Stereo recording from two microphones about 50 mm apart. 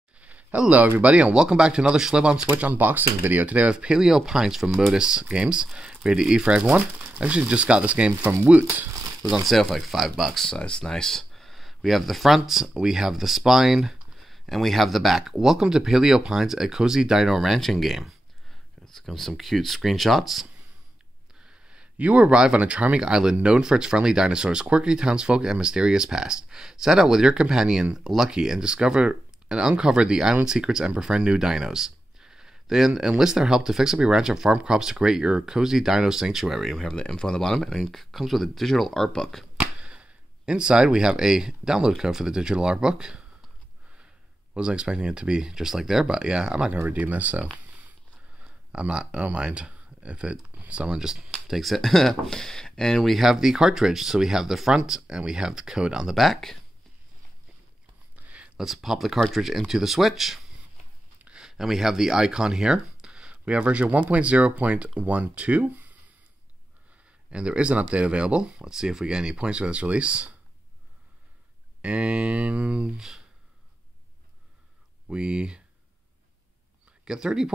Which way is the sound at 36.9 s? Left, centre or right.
Centre.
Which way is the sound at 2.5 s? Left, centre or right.
Right.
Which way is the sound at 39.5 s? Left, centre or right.
Right.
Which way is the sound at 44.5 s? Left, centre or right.
Centre.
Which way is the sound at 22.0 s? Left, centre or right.
Right.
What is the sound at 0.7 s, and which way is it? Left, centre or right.
Speech, right.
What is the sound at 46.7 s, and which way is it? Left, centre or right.
Speech, right.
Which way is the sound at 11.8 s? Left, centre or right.
Centre.